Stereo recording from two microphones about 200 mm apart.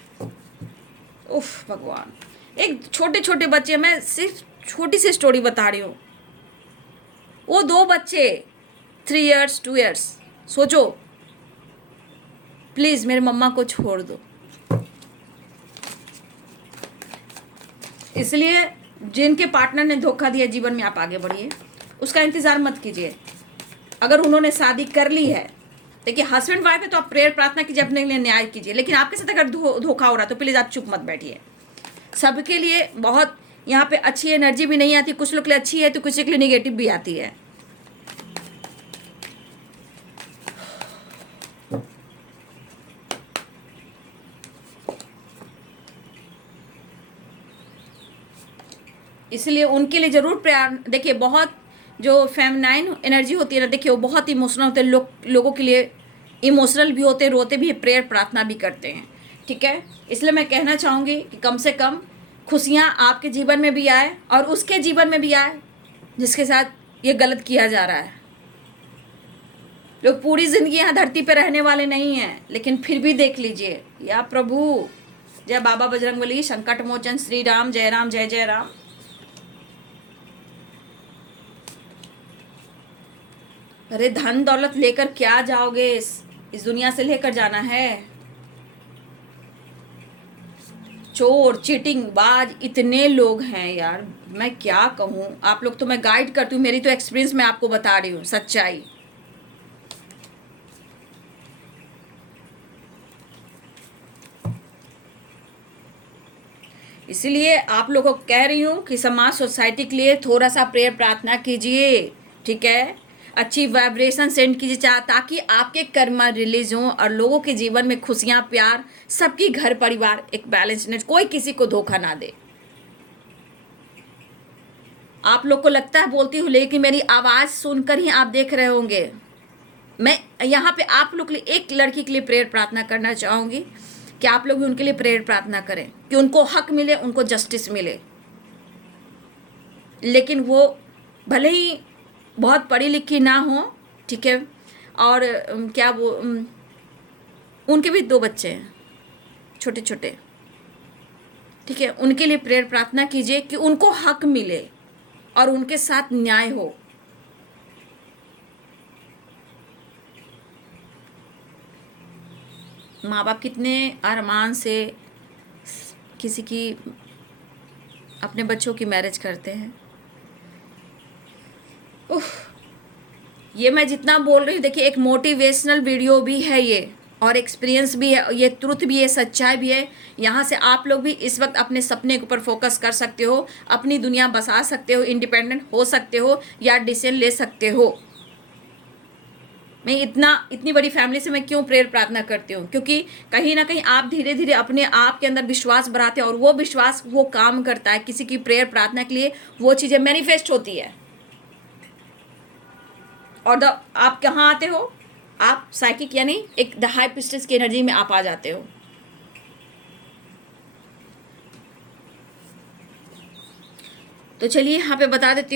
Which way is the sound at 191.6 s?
50° right (ahead or behind).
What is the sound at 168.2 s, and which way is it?
Speech, 55° right (ahead or behind).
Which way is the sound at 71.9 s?
60° right (ahead or behind).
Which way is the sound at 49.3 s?
65° right (ahead or behind).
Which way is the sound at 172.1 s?
65° right (ahead or behind).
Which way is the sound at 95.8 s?
60° right (ahead or behind).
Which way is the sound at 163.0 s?
65° right (ahead or behind).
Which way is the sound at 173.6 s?
60° right (ahead or behind).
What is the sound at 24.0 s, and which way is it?
A woman's voice, 65° right (ahead or behind).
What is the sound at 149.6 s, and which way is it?
A woman's voice, 50° right (ahead or behind).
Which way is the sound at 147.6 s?
55° right (ahead or behind).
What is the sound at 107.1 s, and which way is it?
A woman's voice, 45° right (ahead or behind).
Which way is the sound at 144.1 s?
60° right (ahead or behind).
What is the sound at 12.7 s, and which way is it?
A woman's voice, 50° right (ahead or behind).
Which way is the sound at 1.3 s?
65° right (ahead or behind).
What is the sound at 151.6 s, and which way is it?
A woman's voice, 55° right (ahead or behind).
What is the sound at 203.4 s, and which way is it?
A woman's voice, 55° right (ahead or behind).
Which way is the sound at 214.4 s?
65° right (ahead or behind).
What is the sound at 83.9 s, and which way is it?
A woman's voice, 60° right (ahead or behind).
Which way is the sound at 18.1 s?
65° right (ahead or behind).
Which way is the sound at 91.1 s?
60° right (ahead or behind).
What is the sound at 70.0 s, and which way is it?
A woman's voice, 55° right (ahead or behind).